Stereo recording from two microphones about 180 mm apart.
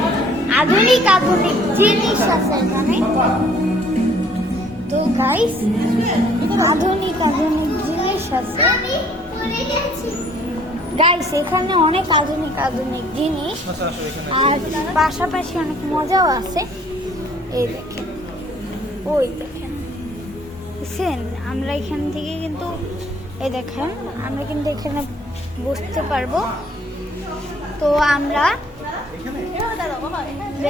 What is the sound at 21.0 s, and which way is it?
Speech, 5° left (ahead or behind).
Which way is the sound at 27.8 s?
Centre (ahead or behind).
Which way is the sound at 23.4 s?
Centre (ahead or behind).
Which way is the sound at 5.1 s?
10° right (ahead or behind).